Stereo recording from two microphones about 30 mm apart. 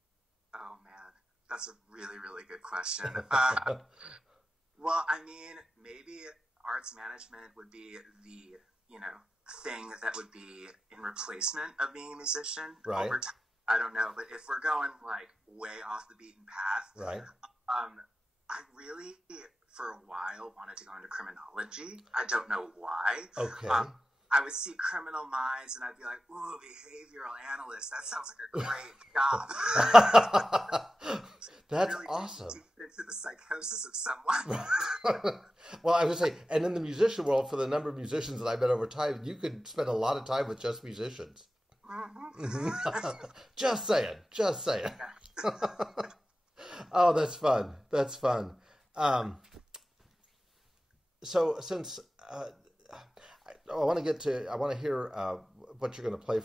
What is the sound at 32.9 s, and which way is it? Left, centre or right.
Speech, right.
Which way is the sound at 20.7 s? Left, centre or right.
Right.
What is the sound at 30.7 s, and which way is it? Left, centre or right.
Speech, right.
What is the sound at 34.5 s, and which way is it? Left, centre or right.
Speech, centre.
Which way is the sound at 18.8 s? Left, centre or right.
Right.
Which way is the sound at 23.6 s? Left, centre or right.
Centre.